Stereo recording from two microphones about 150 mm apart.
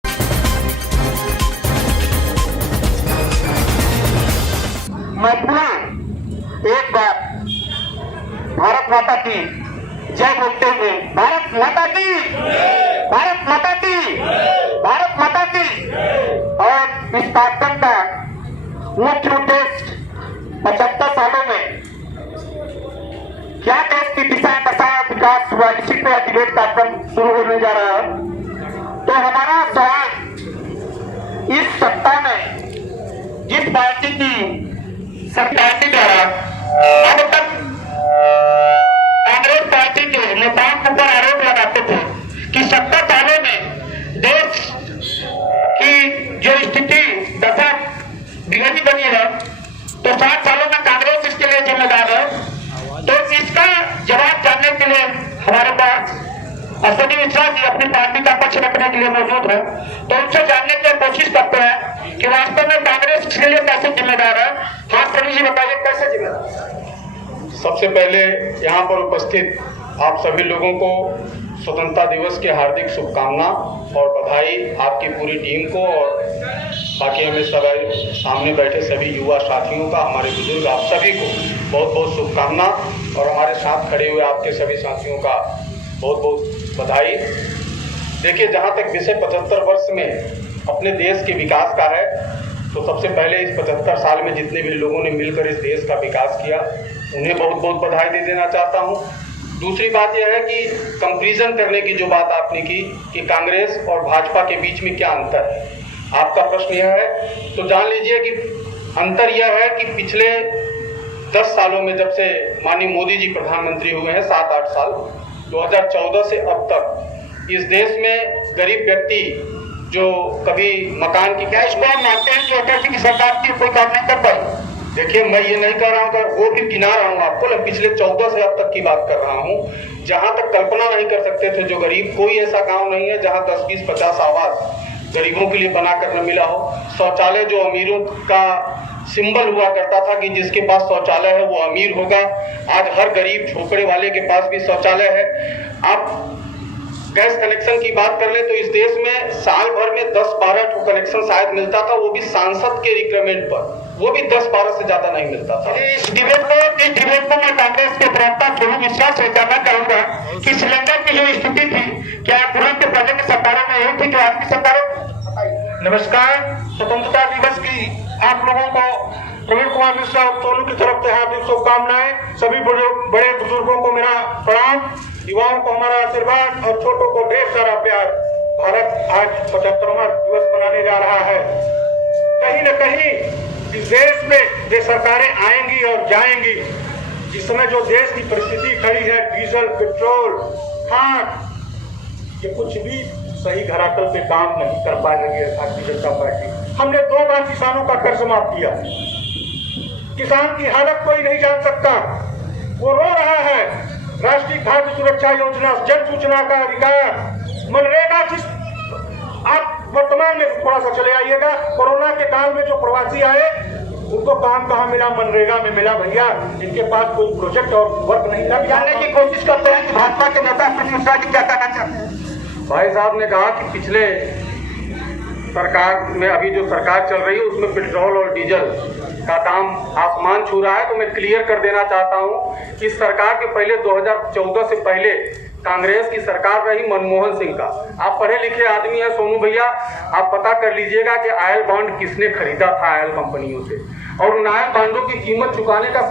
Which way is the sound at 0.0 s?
Centre (ahead or behind).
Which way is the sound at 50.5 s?
90° left.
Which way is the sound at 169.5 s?
70° left (ahead or behind).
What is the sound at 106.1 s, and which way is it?
A man's voice, 50° left (ahead or behind).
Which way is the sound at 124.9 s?
65° left (ahead or behind).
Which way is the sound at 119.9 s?
60° left (ahead or behind).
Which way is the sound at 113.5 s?
50° left (ahead or behind).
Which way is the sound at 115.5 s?
65° left (ahead or behind).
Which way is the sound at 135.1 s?
55° left (ahead or behind).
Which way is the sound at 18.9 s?
25° right (ahead or behind).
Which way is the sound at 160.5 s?
65° left (ahead or behind).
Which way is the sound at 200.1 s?
35° left (ahead or behind).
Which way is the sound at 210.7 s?
40° left (ahead or behind).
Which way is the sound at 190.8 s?
45° left (ahead or behind).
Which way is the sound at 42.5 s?
90° left.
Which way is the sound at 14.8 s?
25° right (ahead or behind).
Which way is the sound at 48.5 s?
90° left.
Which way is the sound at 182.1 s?
50° left (ahead or behind).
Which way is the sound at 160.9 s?
65° left (ahead or behind).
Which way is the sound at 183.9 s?
50° left (ahead or behind).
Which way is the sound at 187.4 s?
45° left (ahead or behind).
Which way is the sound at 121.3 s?
80° left.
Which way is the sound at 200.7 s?
55° left (ahead or behind).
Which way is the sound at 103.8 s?
50° left (ahead or behind).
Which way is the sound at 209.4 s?
50° left (ahead or behind).